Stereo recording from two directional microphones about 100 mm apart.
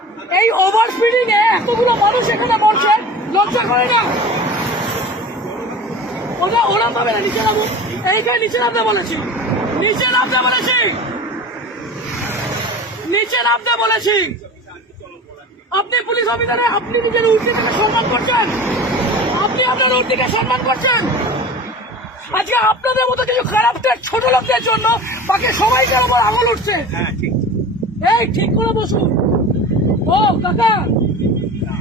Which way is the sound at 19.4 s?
45° left (ahead or behind).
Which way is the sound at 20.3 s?
50° left (ahead or behind).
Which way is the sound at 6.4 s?
45° left (ahead or behind).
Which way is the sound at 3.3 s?
40° left (ahead or behind).